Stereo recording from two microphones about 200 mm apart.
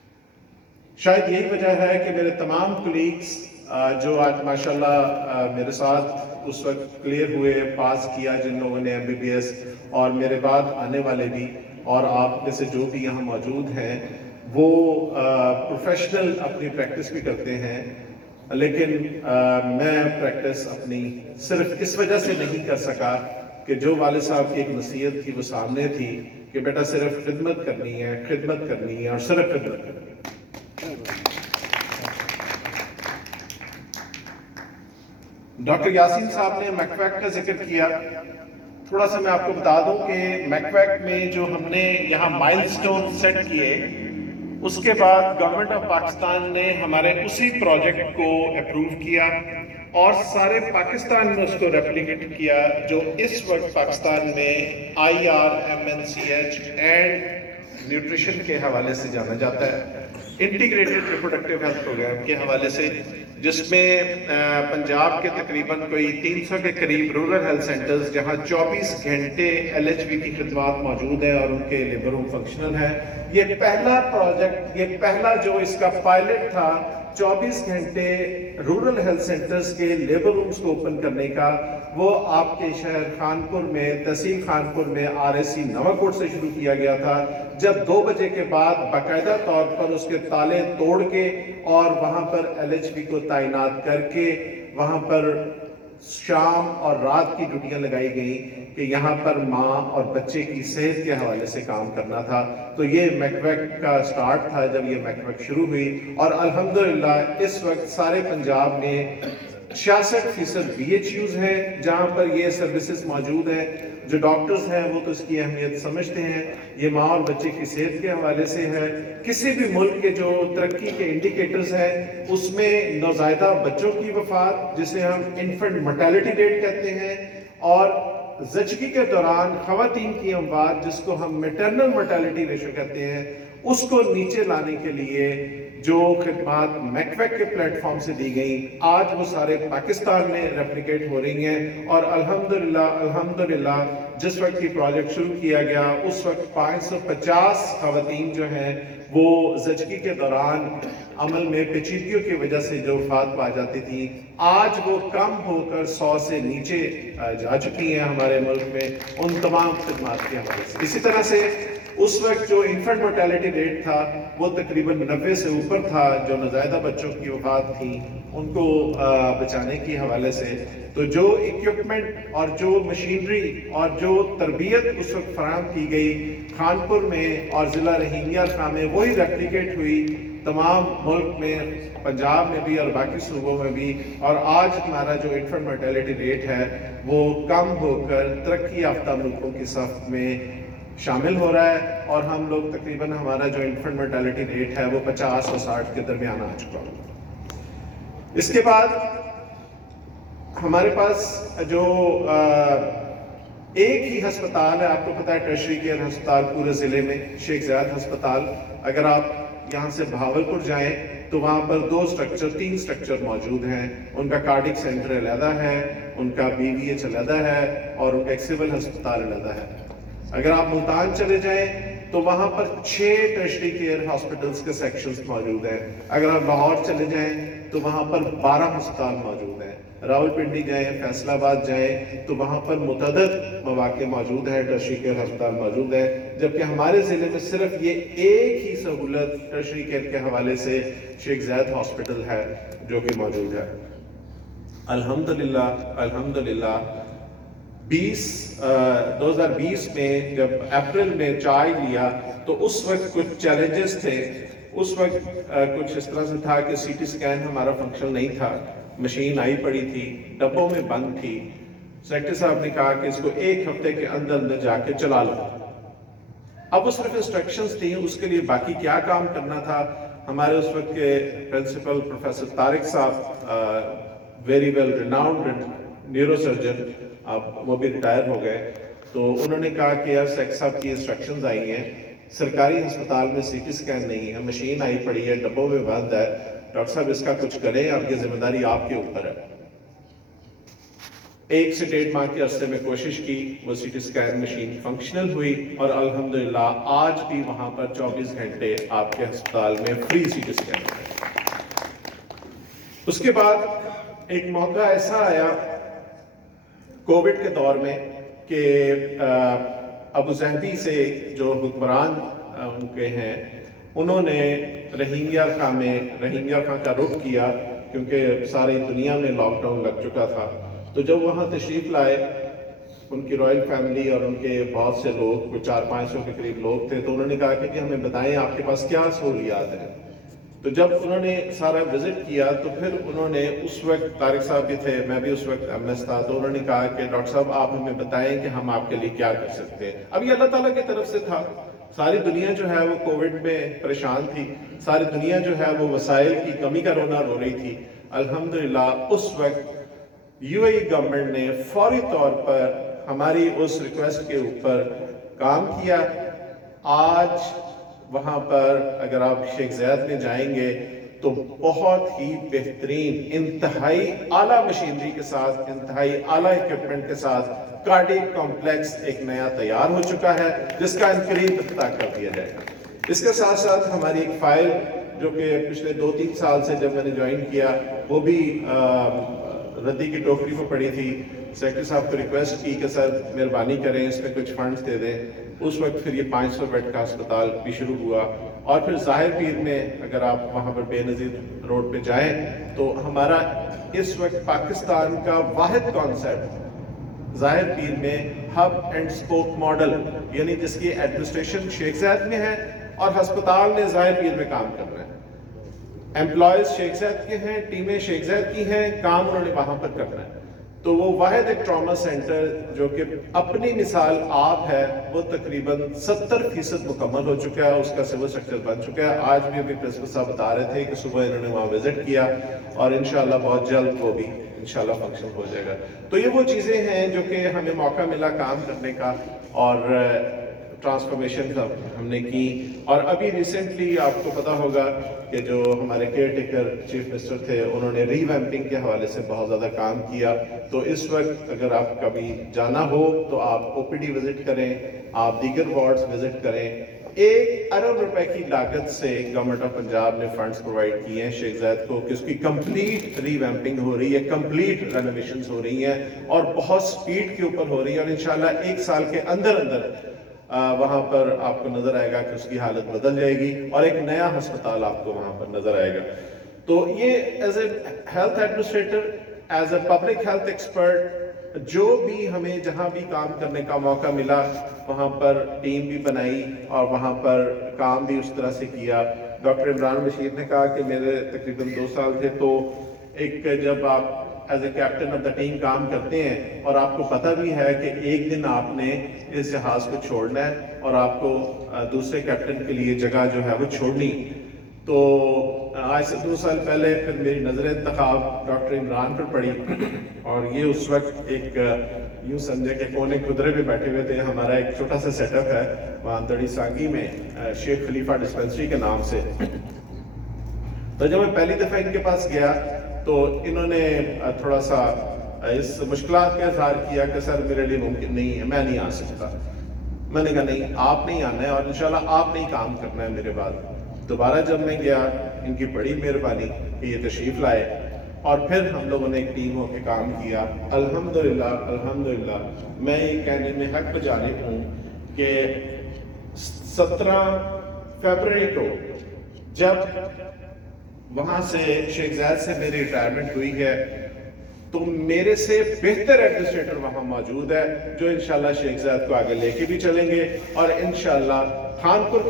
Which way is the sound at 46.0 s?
35° left (ahead or behind).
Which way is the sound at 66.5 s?
Centre (ahead or behind).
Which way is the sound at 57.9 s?
15° left (ahead or behind).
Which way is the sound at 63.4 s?
20° left (ahead or behind).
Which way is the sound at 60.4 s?
15° left (ahead or behind).